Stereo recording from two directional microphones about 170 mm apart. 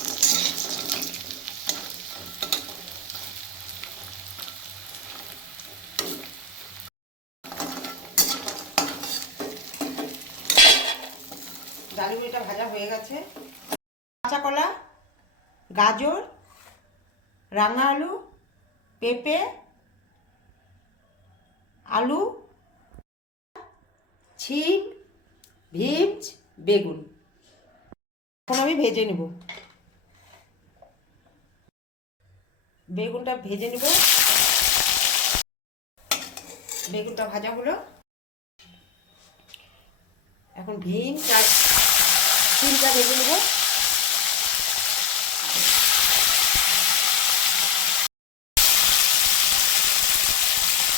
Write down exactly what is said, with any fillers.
ডালুমিটা ভাজা হয়ে গেছে। কাঁচা কলা, গাজর, রাঙা আলু, পেঁপে, আলু, ছিম, ভিমস, বেগুন এখন আমি ভেজে নেব। বেগুনটা ভেজে নেব। বেগুনটা ভাজা হলো, এখন ভিমস আর ছিমটা ভেজে নেব।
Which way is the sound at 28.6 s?
40° left (ahead or behind).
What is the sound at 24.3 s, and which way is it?
A woman's voice, 75° left (ahead or behind).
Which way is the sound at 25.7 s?
70° left (ahead or behind).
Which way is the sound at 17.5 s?
50° left (ahead or behind).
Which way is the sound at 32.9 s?
35° left (ahead or behind).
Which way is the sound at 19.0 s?
45° left (ahead or behind).